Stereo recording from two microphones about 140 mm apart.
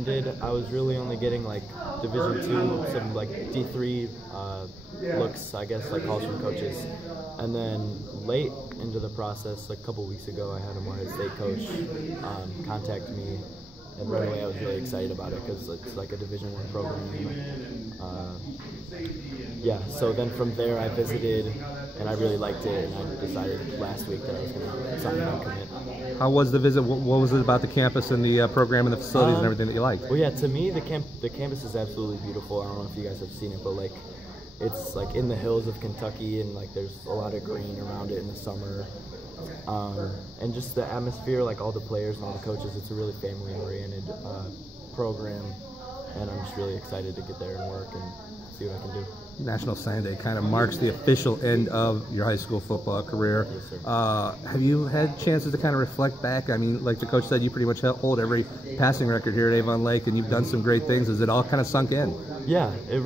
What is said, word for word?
Did I was really only getting like Division two, some like D three uh, looks, I guess, like calls from coaches, and then late into the process, like a couple weeks ago, I had a Morehead State coach um, contact me, and right away I was really excited about it because it's like a Division one program. Uh, yeah, so then from there I visited, and I really liked it, and I decided last week that I was going to sign and commit. How was the visit? What was it about the campus and the uh, program and the facilities um, and everything that you liked? Well, yeah, to me the camp the campus is absolutely beautiful. I don't know if you guys have seen it, but like it's like in the hills of Kentucky, and like there's a lot of green around it in the summer. Um, and just the atmosphere, like all the players and all the coaches, it's a really family-oriented uh, program, and I'm just really excited to get there and work and see what I can do. National Signing Day kind of marks the official end of your high school football career. Yes, sir. Uh, have you had chances to kind of reflect back? I mean, like the coach said, you pretty much hold every passing record here at Avon Lake, and you've done some great things. Has it all kind of sunk in? Yeah. It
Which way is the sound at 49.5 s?
25° left (ahead or behind).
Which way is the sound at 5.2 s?
5° left (ahead or behind).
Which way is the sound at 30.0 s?
5° left (ahead or behind).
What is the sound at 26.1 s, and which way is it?
Speech, 20° left (ahead or behind).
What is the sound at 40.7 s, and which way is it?
Speech, centre (ahead or behind).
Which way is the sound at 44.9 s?
5° left (ahead or behind).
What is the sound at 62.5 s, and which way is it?
Speech, 5° left (ahead or behind).